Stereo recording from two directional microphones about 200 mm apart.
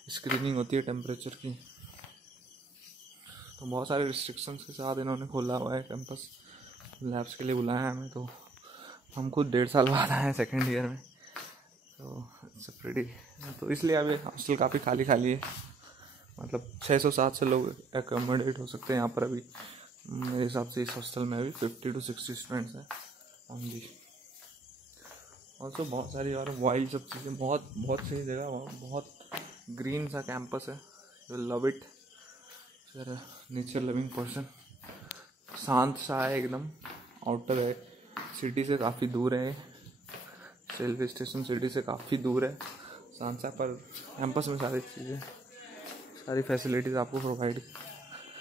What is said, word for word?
Screening होती है temperature की। तो बहुत सारे रिस्ट्रिक्शंस के साथ इन्होंने खोला हुआ है कैंपस। लैब्स के लिए बुलाया है हमें, तो हम खुद डेढ़ साल बाद आए हैं सेकेंड ईयर में, तो इट्स प्रीटी। तो इसलिए अभी हॉस्टल काफ़ी खाली खाली है, मतलब छः सौ सात सौ लोग एकोमोडेट हो सकते हैं यहाँ पर। अभी मेरे हिसाब से इस हॉस्टल में अभी फिफ्टी टू सिक्सटी स्टूडेंट्स हैं ओनली। और तो बहुत सारी और वाइल्ड सब चीज़ें, बहुत बहुत सही जगह, बहुत ग्रीन सा कैंपस है, यू लव इट। फिर नेचर लविंग पर्सन, शांत सा है एकदम, आउटर है, सिटी से काफ़ी दूर है, रेलवे स्टेशन सिटी से काफ़ी दूर है, शांत सा, पर कैंपस में सारी चीज़ें, सारी फैसिलिटीज़ आपको प्रोवाइड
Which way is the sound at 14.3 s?
40° right (ahead or behind).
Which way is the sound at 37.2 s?
35° right (ahead or behind).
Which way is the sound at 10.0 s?
5° right (ahead or behind).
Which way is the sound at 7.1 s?
35° right (ahead or behind).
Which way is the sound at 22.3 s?
15° right (ahead or behind).